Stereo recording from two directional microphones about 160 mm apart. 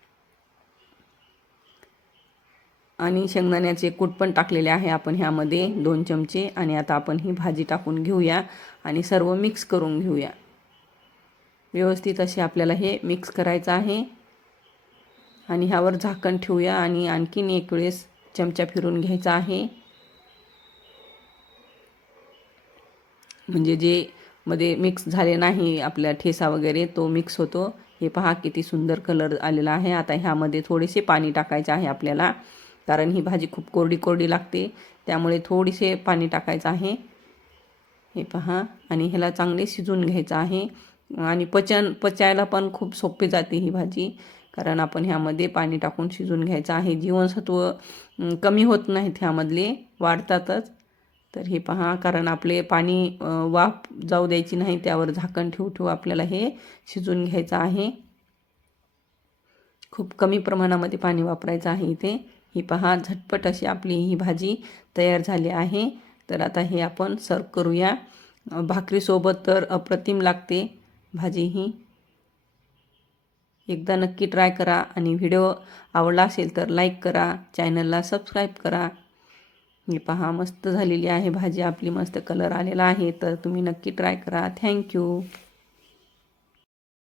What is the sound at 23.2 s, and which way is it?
Speech, 25° left (ahead or behind).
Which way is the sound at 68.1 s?
15° left (ahead or behind).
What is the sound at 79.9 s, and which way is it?
A woman's voice, 25° left (ahead or behind).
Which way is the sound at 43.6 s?
25° left (ahead or behind).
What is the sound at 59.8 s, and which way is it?
Speech, 20° left (ahead or behind).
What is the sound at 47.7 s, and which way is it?
Speech, 10° left (ahead or behind).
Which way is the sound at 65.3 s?
25° left (ahead or behind).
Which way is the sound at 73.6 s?
25° left (ahead or behind).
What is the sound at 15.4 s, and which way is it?
A woman's voice, 20° left (ahead or behind).